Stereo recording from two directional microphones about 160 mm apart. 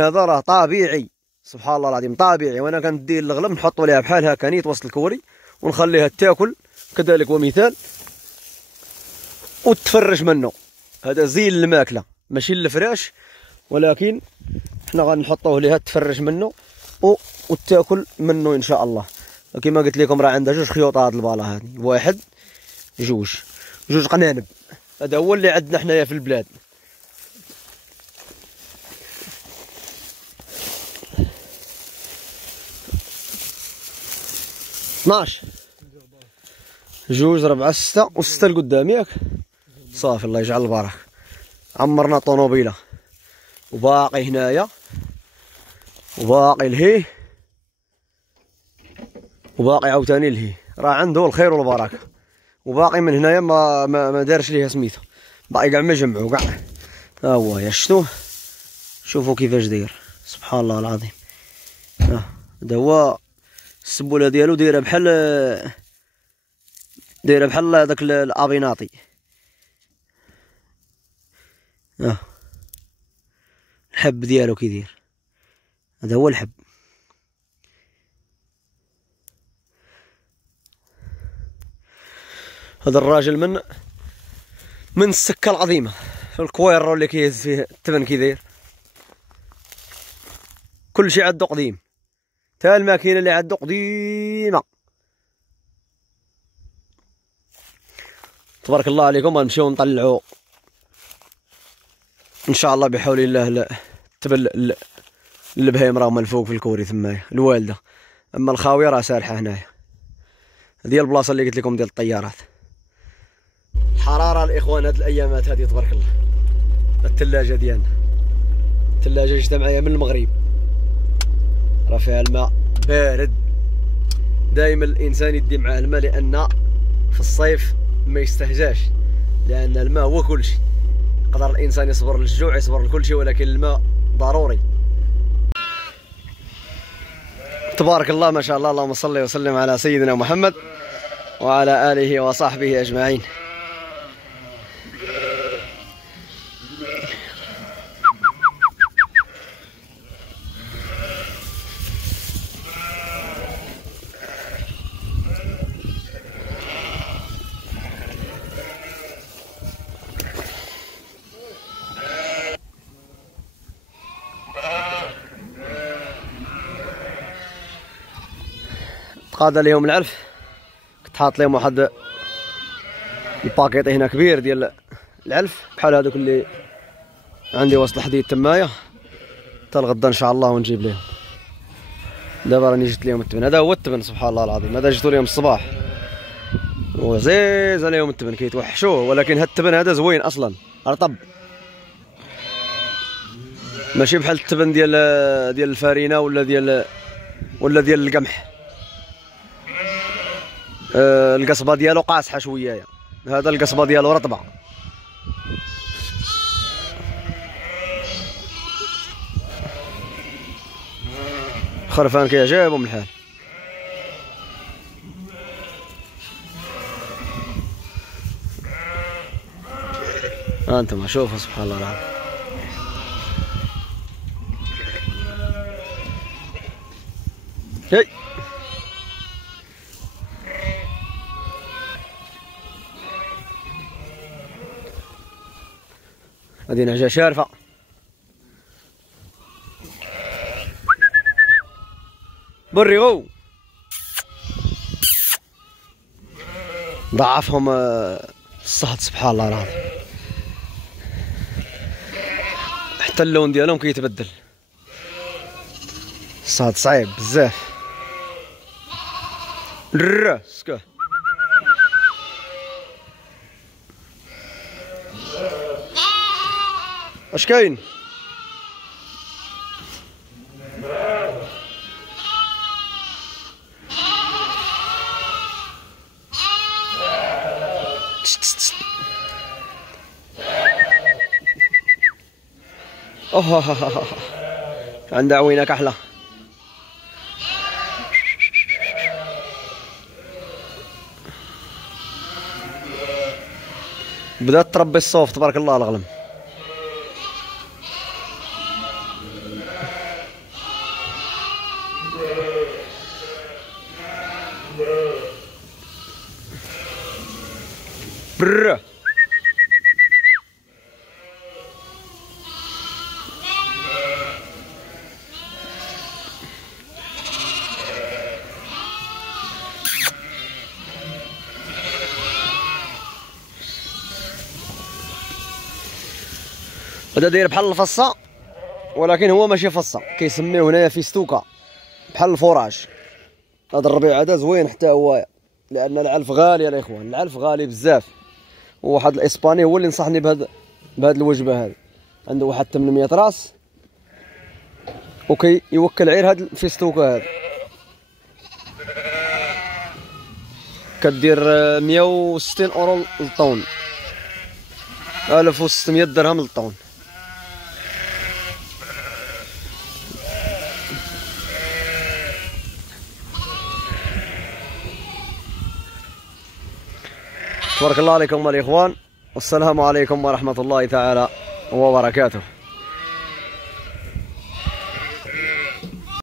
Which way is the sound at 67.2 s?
10° right (ahead or behind).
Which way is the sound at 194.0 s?
15° right (ahead or behind).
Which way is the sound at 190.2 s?
35° right (ahead or behind).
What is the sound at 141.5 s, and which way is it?
Speech, 5° right (ahead or behind).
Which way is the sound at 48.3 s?
65° right (ahead or behind).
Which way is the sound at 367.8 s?
5° right (ahead or behind).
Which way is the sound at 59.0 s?
10° right (ahead or behind).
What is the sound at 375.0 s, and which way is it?
Sheep, 60° left (ahead or behind).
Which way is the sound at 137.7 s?
10° right (ahead or behind).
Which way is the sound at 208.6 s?
80° right.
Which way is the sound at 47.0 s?
15° right (ahead or behind).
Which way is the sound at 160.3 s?
30° right (ahead or behind).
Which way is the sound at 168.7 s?
25° right (ahead or behind).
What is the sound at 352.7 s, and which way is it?
Speech, 30° right (ahead or behind).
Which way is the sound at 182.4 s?
30° right (ahead or behind).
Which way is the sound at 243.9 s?
10° right (ahead or behind).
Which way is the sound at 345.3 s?
25° right (ahead or behind).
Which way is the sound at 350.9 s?
25° right (ahead or behind).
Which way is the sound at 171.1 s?
5° right (ahead or behind).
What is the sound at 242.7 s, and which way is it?
Speech, 10° right (ahead or behind).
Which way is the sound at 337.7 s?
10° right (ahead or behind).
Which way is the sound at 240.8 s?
5° right (ahead or behind).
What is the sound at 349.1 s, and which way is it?
Sheep, 40° left (ahead or behind).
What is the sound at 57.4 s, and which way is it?
Speech, centre (ahead or behind).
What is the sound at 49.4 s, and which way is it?
Speech, 35° right (ahead or behind).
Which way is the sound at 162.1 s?
70° right (ahead or behind).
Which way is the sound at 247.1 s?
10° right (ahead or behind).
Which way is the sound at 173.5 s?
10° right (ahead or behind).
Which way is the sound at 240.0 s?
35° right (ahead or behind).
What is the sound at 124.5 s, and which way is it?
Speech, centre (ahead or behind).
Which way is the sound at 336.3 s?
35° right (ahead or behind).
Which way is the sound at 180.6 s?
35° right (ahead or behind).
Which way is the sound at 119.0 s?
45° right (ahead or behind).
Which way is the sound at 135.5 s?
Centre (ahead or behind).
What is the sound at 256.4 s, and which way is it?
Speech, 20° right (ahead or behind).